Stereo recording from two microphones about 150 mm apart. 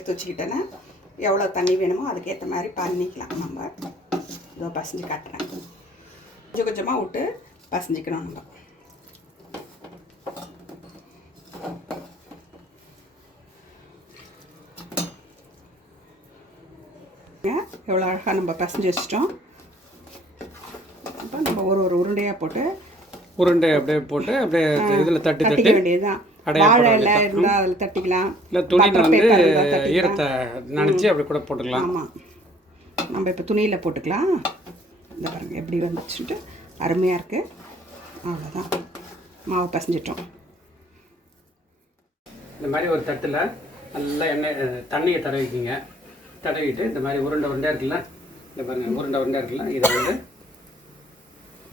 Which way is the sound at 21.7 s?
50° right (ahead or behind).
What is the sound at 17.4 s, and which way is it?
Speech, 45° right (ahead or behind).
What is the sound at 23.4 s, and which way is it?
Speech, centre (ahead or behind).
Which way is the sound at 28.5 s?
5° left (ahead or behind).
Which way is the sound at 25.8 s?
55° right (ahead or behind).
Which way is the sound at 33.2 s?
45° right (ahead or behind).